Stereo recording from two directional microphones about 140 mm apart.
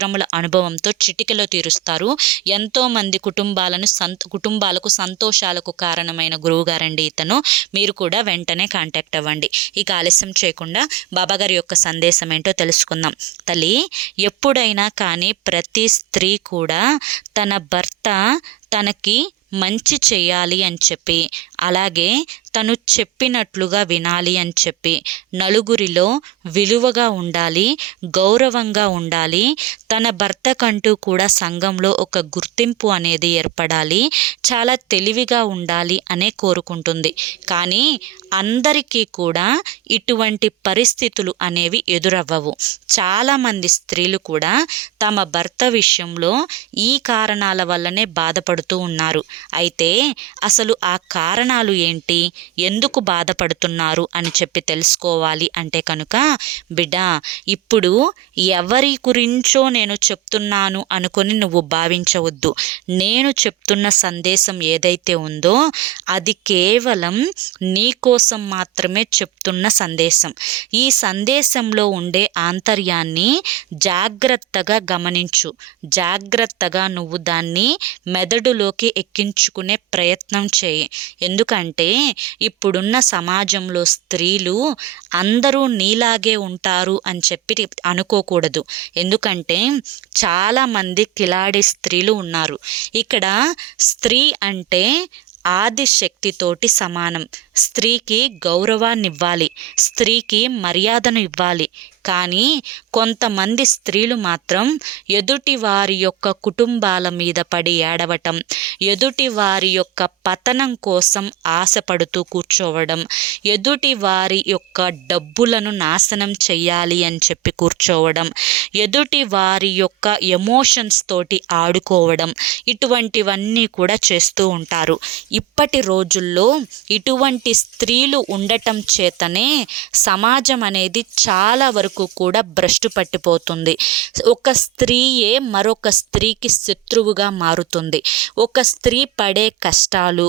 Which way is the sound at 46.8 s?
20° right (ahead or behind).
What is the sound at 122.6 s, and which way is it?
Speech, 30° right (ahead or behind).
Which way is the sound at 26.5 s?
30° right (ahead or behind).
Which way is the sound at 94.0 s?
25° right (ahead or behind).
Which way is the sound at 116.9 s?
45° right (ahead or behind).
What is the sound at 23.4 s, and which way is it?
A woman's voice, 40° right (ahead or behind).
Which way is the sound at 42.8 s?
25° right (ahead or behind).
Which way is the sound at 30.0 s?
35° right (ahead or behind).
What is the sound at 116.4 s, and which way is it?
Speech, 40° right (ahead or behind).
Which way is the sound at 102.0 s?
20° right (ahead or behind).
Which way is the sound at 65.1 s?
40° right (ahead or behind).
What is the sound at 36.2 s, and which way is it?
A woman's voice, 45° right (ahead or behind).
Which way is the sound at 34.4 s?
30° right (ahead or behind).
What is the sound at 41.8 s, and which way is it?
A woman's voice, 50° right (ahead or behind).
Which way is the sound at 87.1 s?
15° right (ahead or behind).